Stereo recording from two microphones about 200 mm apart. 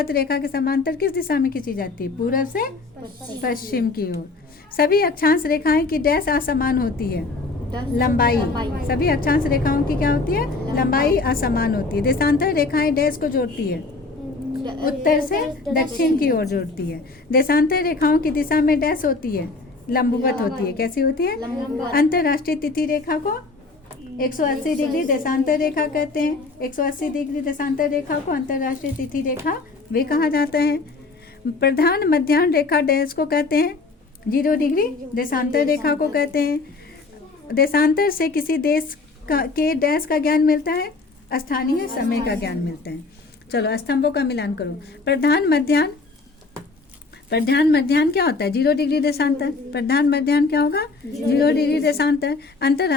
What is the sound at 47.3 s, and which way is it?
A woman's voice, 55° left (ahead or behind).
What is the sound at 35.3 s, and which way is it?
A woman's voice, 45° left (ahead or behind).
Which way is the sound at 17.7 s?
45° left (ahead or behind).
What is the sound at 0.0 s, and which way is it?
A woman's voice, 50° left (ahead or behind).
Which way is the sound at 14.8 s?
45° left (ahead or behind).